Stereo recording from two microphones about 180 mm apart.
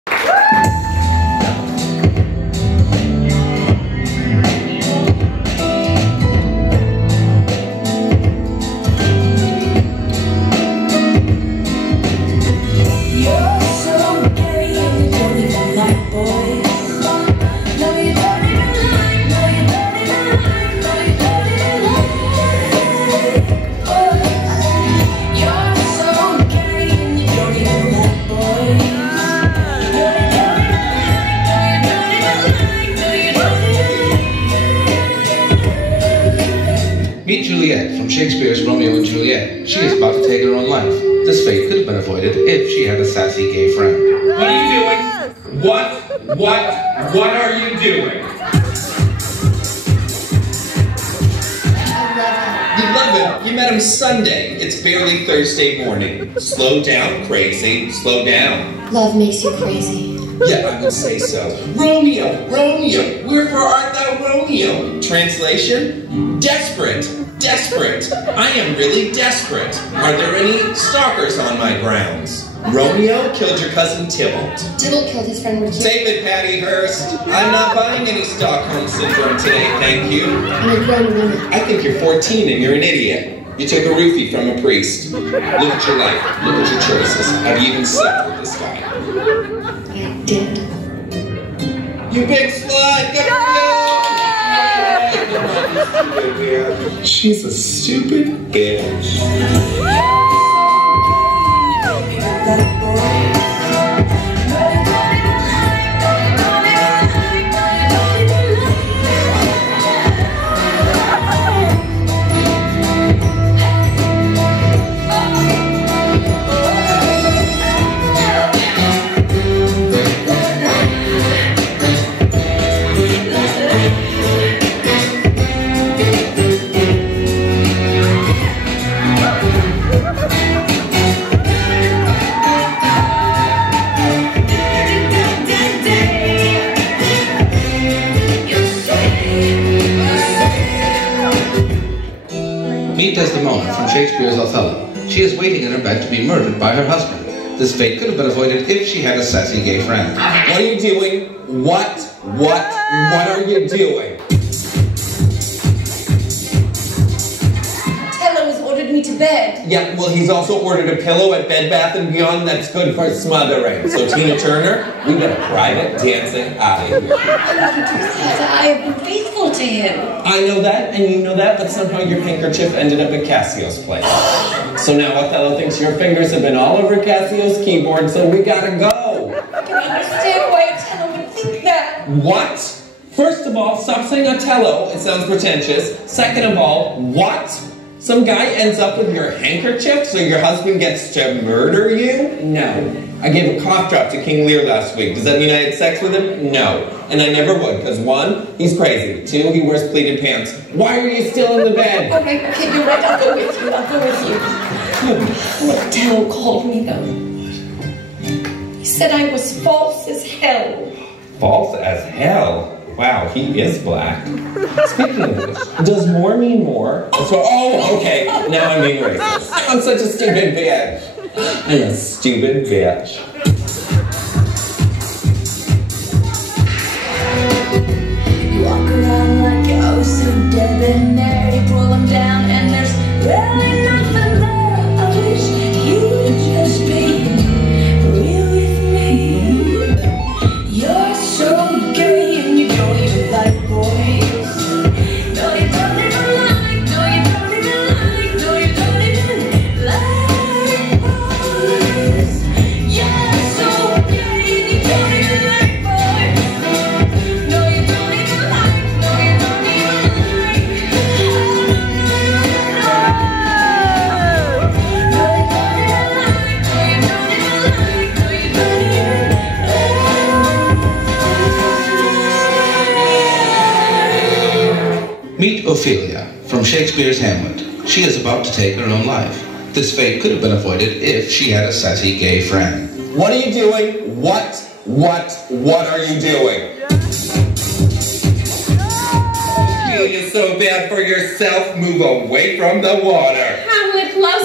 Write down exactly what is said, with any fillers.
Meet Juliet from Shakespeare's Romeo and Juliet. She is about to take her own life. This fate could have been avoided if she had a sassy gay friend. What are you doing? What? What? What are you doing? You love him. You met him Sunday. It's barely Thursday morning. Slow down, crazy. Slow down. Love makes you crazy. Yeah, I would say so. Romeo, Romeo, wherefore art thou Romeo? Translation? Desperate, desperate. I am really desperate. Are there any stalkers on my grounds? Romeo killed your cousin Tybalt. Tybalt killed his friend Richard. David Pattyhurst, I'm not buying any Stockholm Syndrome today, thank you. I'm a grown woman. I think you're fourteen and you're an idiot. You took a roofie from a priest. Look at your life. Look at your choices. Have you even slept with this guy? I did. You big slut! Good for you! She's a stupid bitch. Meet Desdemona from Shakespeare's Othello. She is waiting in her bed to be murdered by her husband. This fate could have been avoided if she had a sassy gay friend. What are you doing? What? What? What are you doing? Othello has ordered me to bed. Yeah, well, he's also ordered a pillow at Bed Bath and Beyond that's good for smothering. So, Tina Turner, we got a private dancing out of here. I have been faithful to him. I know that, and you know that, but somehow your handkerchief ended up at Cassio's place. So now Othello thinks your fingers have been all over Cassio's keyboard, so we gotta go. I can understand why Othello would think that. What? First of all, stop saying Othello. It sounds pretentious. Second of all, what? Some guy ends up with your handkerchief so your husband gets to murder you? No. I gave a cough drop to King Lear last week. Does that mean I had sex with him? No. And I never would, because one, he's crazy. Two, he wears pleated pants. Why are you still in the bed? Okay, okay, you're right. I'll go with you. I'll go with you. What Othello called me, though. He said I was false as hell. False as hell? Wow, he is black. Speaking of which, does more mean more? So, oh, okay, now I'm being racist. I'm such a stupid bitch. I'm a stupid bitch. You walk around like you're oh so debonair. You pull them down and there's really nothing there. I wish you would just be real with me. You're so gay and you don't even like boys. No, you don't even like, no, you don't even like, no, you don't even like boys. You're so gay and you don't even like boys. No, you don't even like, no, you don't even like. Meet Ophelia from Shakespeare's Hamlet. She is about to take her own life. This fate could have been avoided if she had a sassy gay friend. What are you doing? What? What? What are you doing? Feel you so bad for yourself? Move away from the water. Hamlet loves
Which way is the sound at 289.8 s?
20° right (ahead or behind).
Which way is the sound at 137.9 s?
45° right (ahead or behind).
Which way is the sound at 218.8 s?
Centre (ahead or behind).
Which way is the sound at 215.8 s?
35° right (ahead or behind).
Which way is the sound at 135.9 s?
40° right (ahead or behind).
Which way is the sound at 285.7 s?
20° right (ahead or behind).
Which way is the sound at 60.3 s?
20° right (ahead or behind).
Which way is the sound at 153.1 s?
20° right (ahead or behind).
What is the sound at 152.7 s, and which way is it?
Speech, 5° right (ahead or behind).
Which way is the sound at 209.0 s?
45° right (ahead or behind).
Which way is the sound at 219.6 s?
35° right (ahead or behind).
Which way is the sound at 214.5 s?
Centre (ahead or behind).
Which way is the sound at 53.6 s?
25° right (ahead or behind).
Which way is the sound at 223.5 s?
30° right (ahead or behind).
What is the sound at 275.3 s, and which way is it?
A man's voice, 15° right (ahead or behind).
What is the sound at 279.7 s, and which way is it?
A man's voice, 20° right (ahead or behind).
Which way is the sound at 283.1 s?
20° right (ahead or behind).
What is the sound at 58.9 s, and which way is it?
Speech, 20° right (ahead or behind).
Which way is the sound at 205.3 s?
35° right (ahead or behind).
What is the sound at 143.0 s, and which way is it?
A man's voice, 20° right (ahead or behind).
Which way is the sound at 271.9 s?
15° right (ahead or behind).